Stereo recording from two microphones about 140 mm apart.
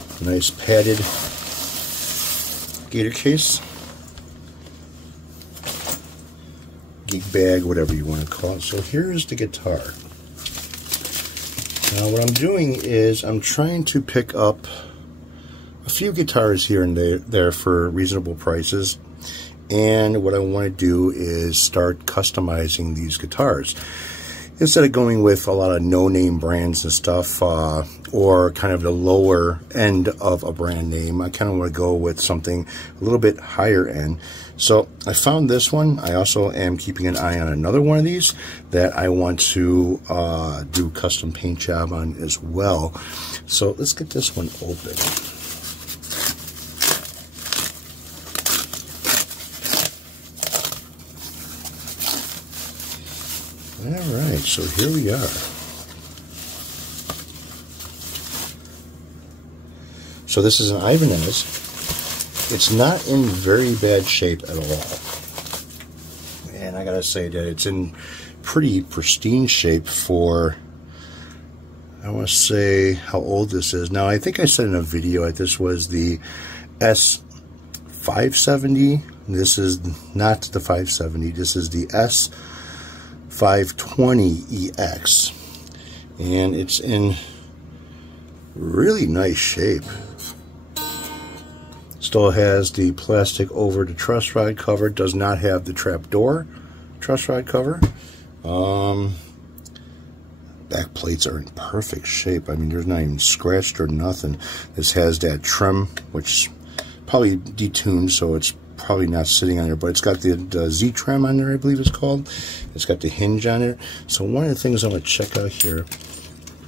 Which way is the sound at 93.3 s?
25° left (ahead or behind).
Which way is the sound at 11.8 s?
70° left (ahead or behind).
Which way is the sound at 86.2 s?
45° right (ahead or behind).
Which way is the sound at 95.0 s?
15° right (ahead or behind).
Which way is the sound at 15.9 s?
40° right (ahead or behind).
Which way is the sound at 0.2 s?
40° left (ahead or behind).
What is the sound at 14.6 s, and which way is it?
Speech, 35° right (ahead or behind).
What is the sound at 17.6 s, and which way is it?
Speech, 20° right (ahead or behind).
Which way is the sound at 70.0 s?
30° right (ahead or behind).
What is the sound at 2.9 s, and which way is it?
Speech, centre (ahead or behind).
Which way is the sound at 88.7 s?
25° right (ahead or behind).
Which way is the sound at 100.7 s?
25° right (ahead or behind).